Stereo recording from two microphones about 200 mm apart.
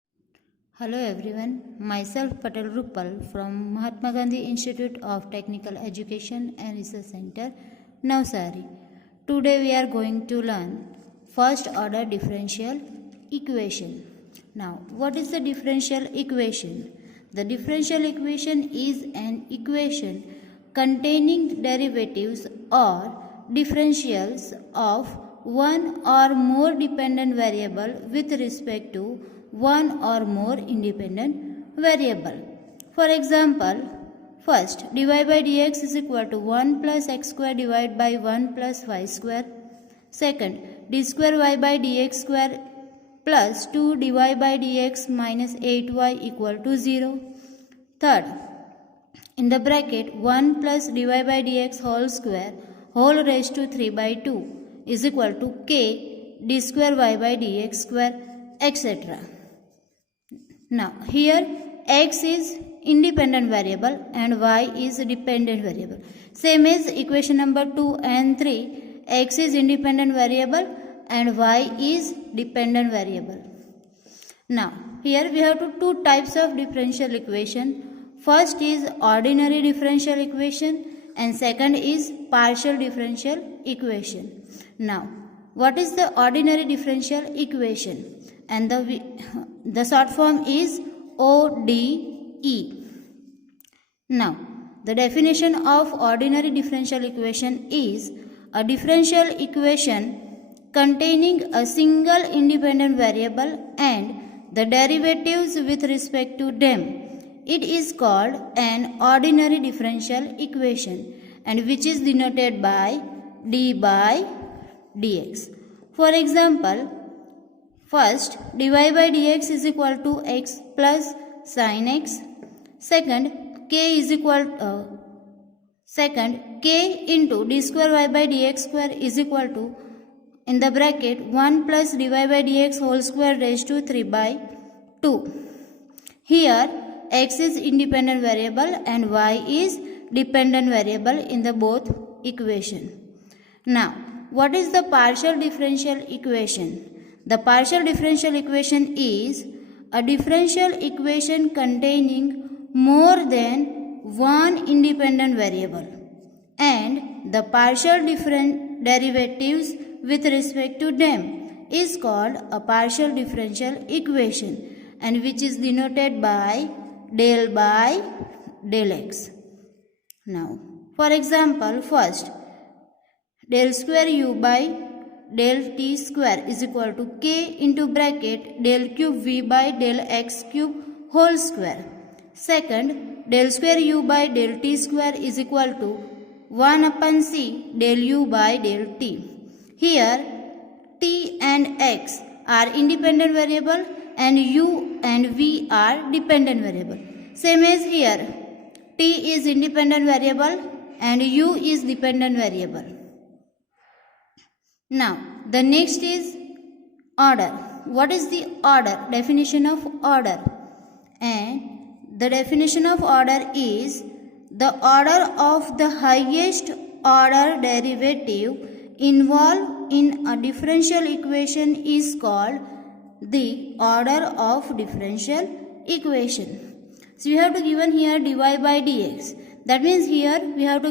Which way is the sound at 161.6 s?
55° left (ahead or behind).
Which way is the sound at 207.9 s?
55° left (ahead or behind).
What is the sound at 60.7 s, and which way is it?
A woman's voice, 55° left (ahead or behind).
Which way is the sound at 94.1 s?
55° left (ahead or behind).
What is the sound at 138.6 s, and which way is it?
A woman's voice, 55° left (ahead or behind).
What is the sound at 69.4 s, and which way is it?
A woman's voice, 55° left (ahead or behind).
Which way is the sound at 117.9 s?
55° left (ahead or behind).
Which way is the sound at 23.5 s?
55° left (ahead or behind).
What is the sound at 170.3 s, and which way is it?
A woman's voice, 50° left (ahead or behind).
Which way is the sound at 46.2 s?
55° left (ahead or behind).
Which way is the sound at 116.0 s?
55° left (ahead or behind).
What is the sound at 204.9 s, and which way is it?
A woman's voice, 55° left (ahead or behind).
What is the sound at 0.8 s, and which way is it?
A woman's voice, 55° left (ahead or behind).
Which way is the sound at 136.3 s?
55° left (ahead or behind).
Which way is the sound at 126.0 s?
55° left (ahead or behind).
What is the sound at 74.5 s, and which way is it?
A woman's voice, 55° left (ahead or behind).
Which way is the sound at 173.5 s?
55° left (ahead or behind).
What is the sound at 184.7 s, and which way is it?
A woman's voice, 55° left (ahead or behind).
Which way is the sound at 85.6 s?
55° left (ahead or behind).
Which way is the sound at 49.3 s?
55° left (ahead or behind).